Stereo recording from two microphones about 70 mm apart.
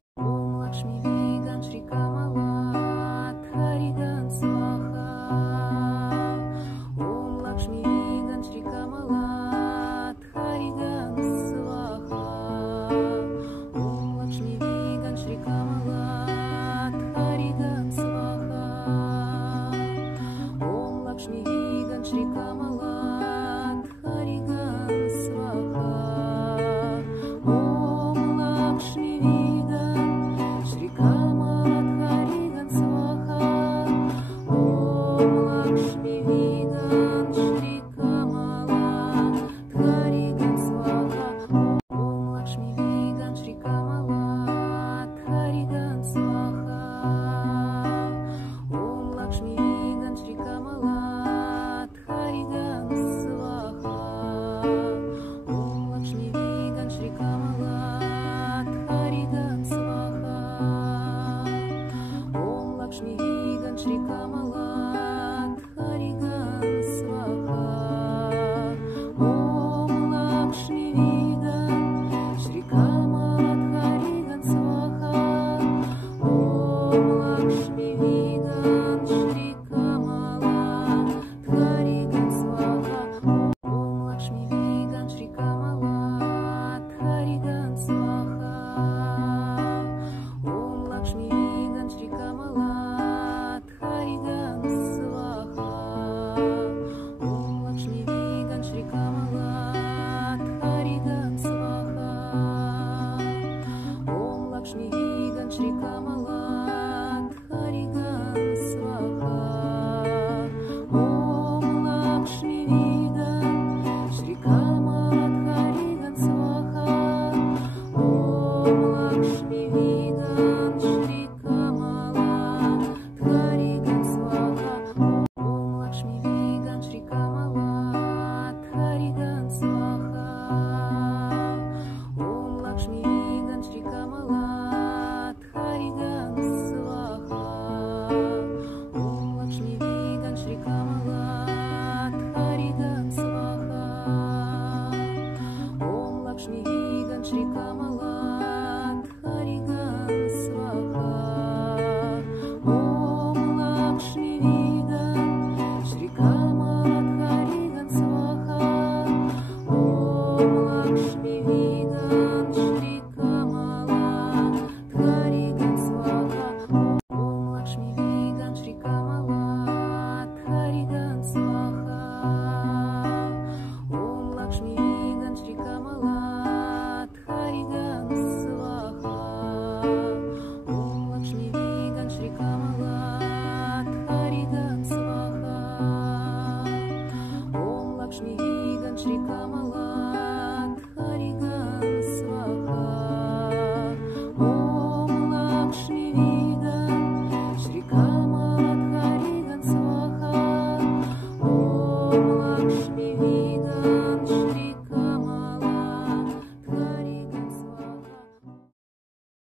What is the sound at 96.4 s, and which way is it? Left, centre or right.
Music, right.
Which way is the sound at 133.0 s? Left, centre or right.
Left.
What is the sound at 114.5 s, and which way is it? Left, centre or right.
Music, right.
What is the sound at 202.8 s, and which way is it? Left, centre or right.
Music, right.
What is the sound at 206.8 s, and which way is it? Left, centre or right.
Music, right.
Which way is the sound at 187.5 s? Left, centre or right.
Left.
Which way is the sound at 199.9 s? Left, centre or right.
Right.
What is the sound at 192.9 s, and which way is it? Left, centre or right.
Music, right.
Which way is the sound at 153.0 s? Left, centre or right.
Right.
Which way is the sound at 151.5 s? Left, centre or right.
Right.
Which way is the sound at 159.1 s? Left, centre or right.
Left.